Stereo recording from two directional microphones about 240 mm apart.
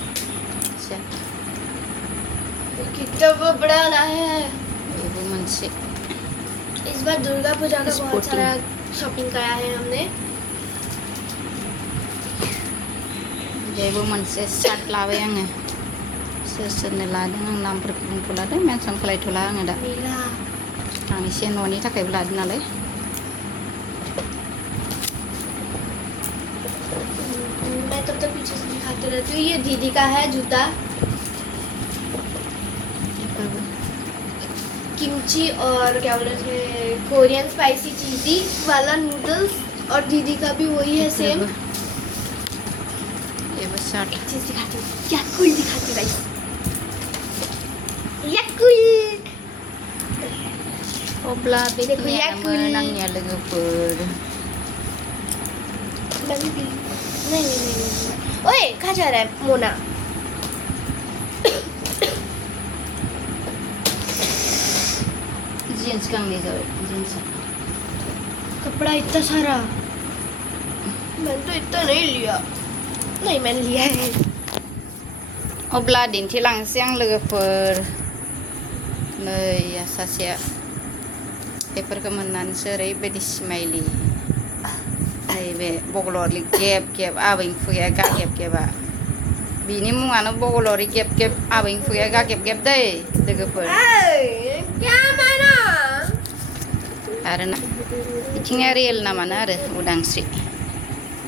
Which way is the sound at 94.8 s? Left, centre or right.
Centre.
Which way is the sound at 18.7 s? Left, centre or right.
Centre.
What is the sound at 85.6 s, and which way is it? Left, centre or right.
Speech, centre.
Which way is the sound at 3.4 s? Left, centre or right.
Centre.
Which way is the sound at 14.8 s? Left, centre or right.
Centre.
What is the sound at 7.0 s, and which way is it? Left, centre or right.
Speech, centre.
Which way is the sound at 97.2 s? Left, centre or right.
Centre.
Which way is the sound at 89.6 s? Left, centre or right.
Centre.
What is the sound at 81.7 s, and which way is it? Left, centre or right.
Speech, centre.